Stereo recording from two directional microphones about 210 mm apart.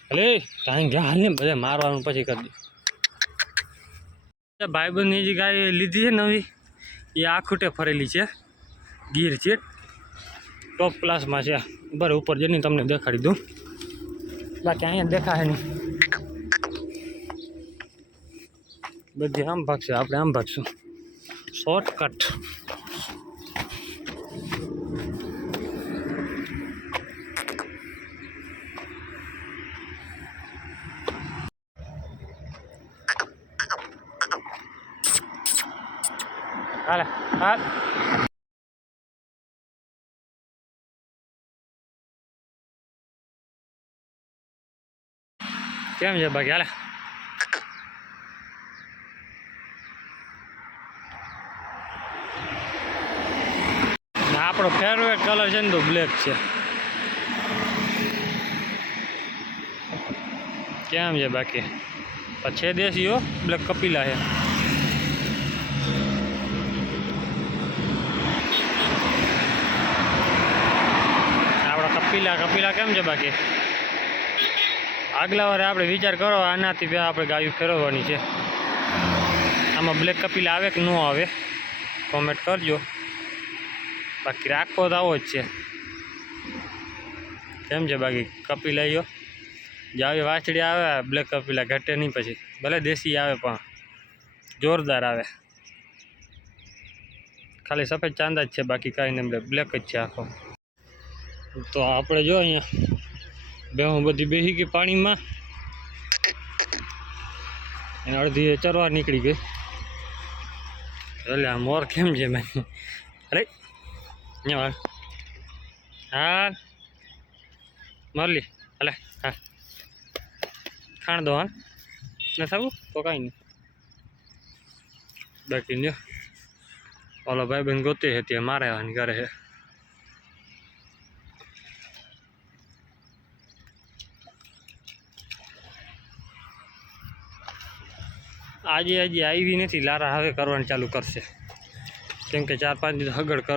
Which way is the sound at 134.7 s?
50° right (ahead or behind).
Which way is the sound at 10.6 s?
25° right (ahead or behind).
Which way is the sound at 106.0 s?
45° right (ahead or behind).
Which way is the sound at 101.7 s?
40° right (ahead or behind).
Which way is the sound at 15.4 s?
10° right (ahead or behind).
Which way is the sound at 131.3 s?
50° right (ahead or behind).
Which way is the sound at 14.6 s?
20° left (ahead or behind).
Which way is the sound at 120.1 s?
5° right (ahead or behind).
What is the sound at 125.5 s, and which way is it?
Speech, 5° right (ahead or behind).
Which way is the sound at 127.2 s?
5° right (ahead or behind).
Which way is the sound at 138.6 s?
5° right (ahead or behind).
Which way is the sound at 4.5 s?
5° right (ahead or behind).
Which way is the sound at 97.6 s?
5° left (ahead or behind).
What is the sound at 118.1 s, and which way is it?
Cricket, 5° right (ahead or behind).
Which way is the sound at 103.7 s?
35° right (ahead or behind).